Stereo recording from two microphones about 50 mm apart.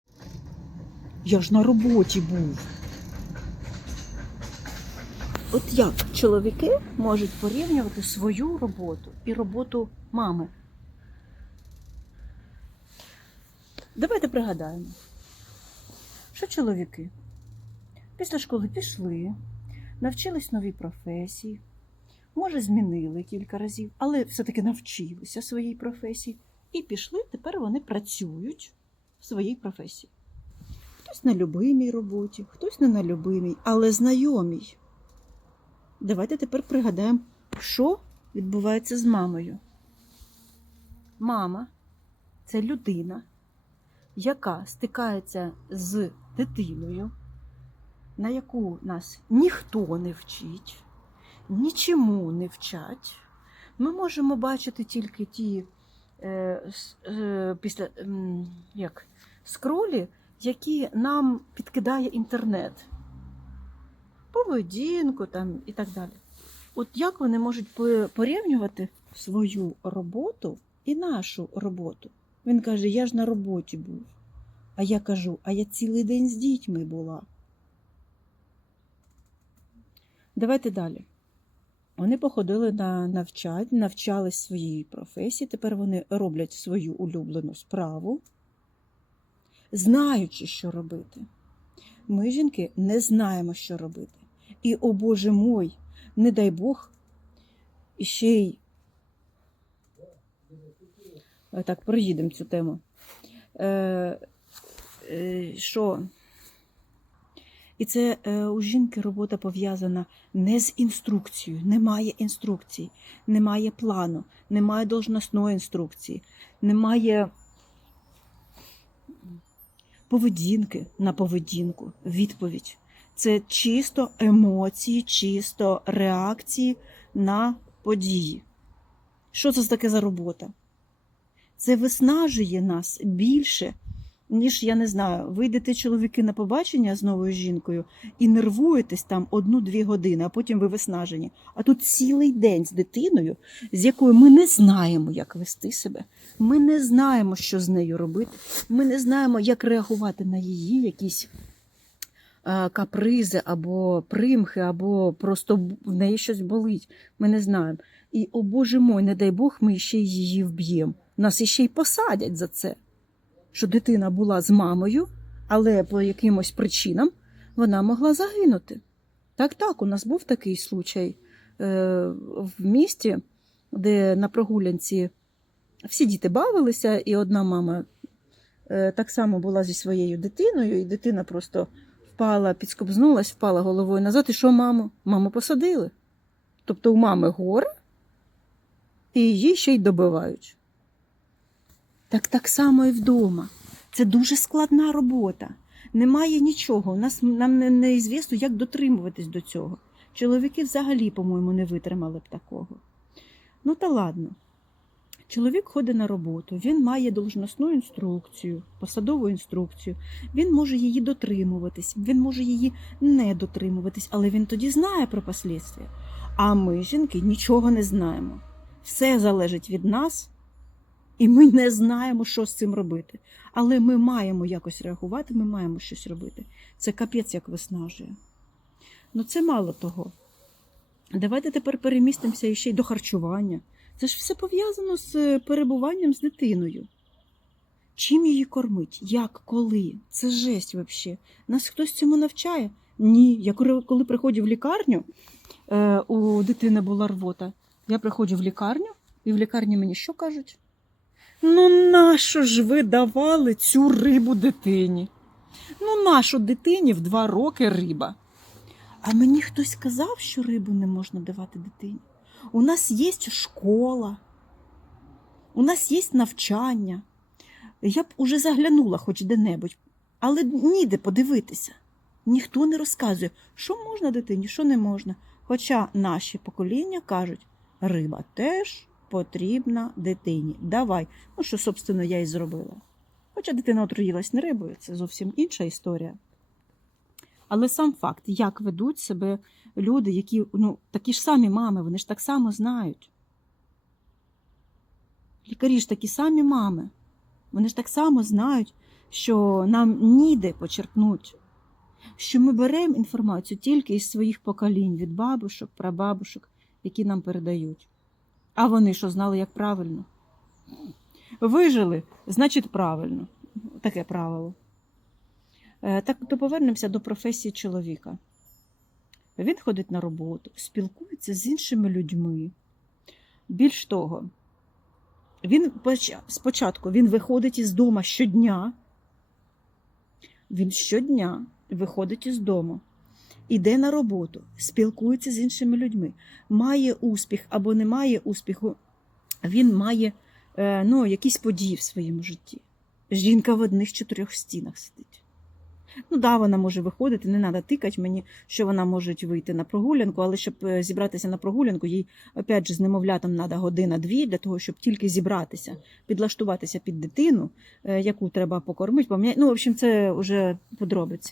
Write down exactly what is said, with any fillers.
Я ж на роботі був. От як чоловіки можуть порівнювати свою роботу і роботу мами? Давайте пригадаємо, що чоловіки після школи пішли, навчились новій професії, може змінили кілька разів, але все-таки навчилися своїй професії і пішли, тепер вони працюють в своїй професії. Хтось на любимій роботі, хтось не на любимій, але знайомій. Давайте тепер пригадаємо, що відбувається з мамою. Мама – це людина, яка стикається з дитиною, на яку нас ніхто не вчить, нічому не вчать. Ми можемо бачити тільки ті е, е, після, е, як, скролі, які нам підкидає інтернет. Поведінку там і так далі. От як вони можуть порівнювати свою роботу і нашу роботу? Він каже, я ж на роботі був. А я кажу, а я цілий день з дітьми була. Давайте далі. Вони походили на навчання, навчались своїй професії, тепер вони роблять свою улюблену справу, знаючи, що робити. Ми, жінки, не знаємо, що робити. І, о Боже мой, не дай Бог, іще й так, проїдемо цю тему, е, е, що і це е, у жінки робота пов'язана не з інструкцією, немає інструкції, немає плану, немає должностної інструкції, немає поведінки на поведінку, відповідь. Це чисто емоції, чисто реакції на події. Що це таке за робота? Це виснажує нас більше, ніж, я не знаю, ви йдете, чоловіки, на побачення з новою жінкою і нервуєтесь там одну-дві години, а потім ви виснажені. А тут цілий день з дитиною, з якою ми не знаємо, як вести себе. Ми не знаємо, що з нею робити. Ми не знаємо, як реагувати на її якісь е, капризи, або примхи, або просто в неї щось болить. Ми не знаємо. І, о Боже мой, не дай Бог, ми ще її вб'ємо. Нас іще й посадять за це. Що дитина була з мамою, але по якимось причинам вона могла загинути. Так-так, у нас був такий случай в місті, де на прогулянці всі діти бавилися, і одна мама так само була зі своєю дитиною, і дитина просто впала, підскобзнулась, впала головою назад. І що маму? Маму посадили. Тобто у мами горе, і її ще й добивають. Так так само і вдома. Це дуже складна робота. Немає нічого. У нас, нам не, не звісно, як дотримуватись до цього. Чоловіки взагалі, по-моєму, не витримали б такого. Ну та ладно. Чоловік ходить на роботу, він має должностну інструкцію, посадову інструкцію, він може її дотримуватись, він може її не дотримуватись, але він тоді знає про послідствия. А ми, жінки, нічого не знаємо. Все залежить від нас, і ми не знаємо, що з цим робити. Але ми маємо якось реагувати, ми маємо щось робити. Це капець як виснажує. Ну це мало того. Давайте тепер перемістимося ще й до харчування. Це ж все пов'язано з перебуванням з дитиною. Чим її кормить? Як? Коли? Це жесть взагалі. Нас хтось цьому навчає? Ні. Я коли приходжу в лікарню, у дитини була рвота, я приходжу в лікарню, і в лікарні мені що кажуть? Ну нащо ж ви давали цю рибу дитині? Ну нащо дитині в два роки риба? А мені хтось сказав, що рибу не можна давати дитині. У нас є школа, у нас є навчання. Я б уже заглянула хоч де-небудь, але ніде подивитися. Ніхто не розказує, що можна дитині, що не можна. Хоча наші покоління кажуть, риба теж потрібна дитині. Давай. Ну, що, собственно, я і зробила. Хоча дитина отруїлась не рибою, це зовсім інша історія. Але сам факт, як ведуть себе люди, які, ну, такі ж самі мами, вони ж так само знають. Лікарі ж такі самі мами. Вони ж так само знають, що нам ніде почерпнуть. Що ми беремо інформацію тільки із своїх поколінь, від бабушок, прабабушок, які нам передають. А вони що, знали, як правильно? Вижили, значить правильно. Таке правило. Так, то повернемося до професії чоловіка. Він ходить на роботу, спілкується з іншими людьми. Більш того, він спочатку він виходить із дому щодня. Він щодня виходить із дому, іде на роботу, спілкується з іншими людьми. Має успіх або не має успіху, він має ну, якісь події в своєму житті. Жінка в одних чотирьох стінах сидить. Ну, да, вона може виходити, не треба тикати мені, що вона може вийти на прогулянку, але щоб зібратися на прогулянку, їй, опять же, з немовлятом треба година-дві, для того, щоб тільки зібратися, підлаштуватися під дитину, яку треба покормити, поміняти. Ну, в общем, це вже подробиці.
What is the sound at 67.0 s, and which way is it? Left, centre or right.
Speech, centre.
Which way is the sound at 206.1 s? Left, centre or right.
Centre.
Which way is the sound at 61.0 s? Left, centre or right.
Right.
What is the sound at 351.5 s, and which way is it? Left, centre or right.
Speech, centre.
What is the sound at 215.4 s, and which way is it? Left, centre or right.
Speech, centre.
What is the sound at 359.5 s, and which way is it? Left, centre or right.
Speech, centre.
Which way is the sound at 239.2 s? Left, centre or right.
Centre.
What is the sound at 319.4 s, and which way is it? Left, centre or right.
Speech, centre.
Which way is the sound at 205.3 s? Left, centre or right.
Left.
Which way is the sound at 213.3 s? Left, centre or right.
Left.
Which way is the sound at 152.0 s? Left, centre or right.
Centre.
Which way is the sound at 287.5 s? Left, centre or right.
Centre.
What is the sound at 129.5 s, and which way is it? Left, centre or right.
Speech, left.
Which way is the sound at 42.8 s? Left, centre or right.
Right.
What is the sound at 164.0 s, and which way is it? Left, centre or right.
Speech, centre.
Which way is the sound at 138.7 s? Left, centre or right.
Left.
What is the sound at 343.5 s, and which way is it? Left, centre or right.
Speech, left.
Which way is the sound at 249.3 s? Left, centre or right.
Centre.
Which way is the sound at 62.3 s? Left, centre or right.
Right.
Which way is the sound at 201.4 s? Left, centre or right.
Centre.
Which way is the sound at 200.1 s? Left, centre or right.
Left.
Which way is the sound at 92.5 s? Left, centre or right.
Left.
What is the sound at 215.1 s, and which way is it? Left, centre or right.
Speech, left.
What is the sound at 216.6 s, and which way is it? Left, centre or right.
A woman's voice, centre.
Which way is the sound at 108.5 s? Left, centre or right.
Left.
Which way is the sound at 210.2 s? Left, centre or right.
Left.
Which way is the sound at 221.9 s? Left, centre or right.
Left.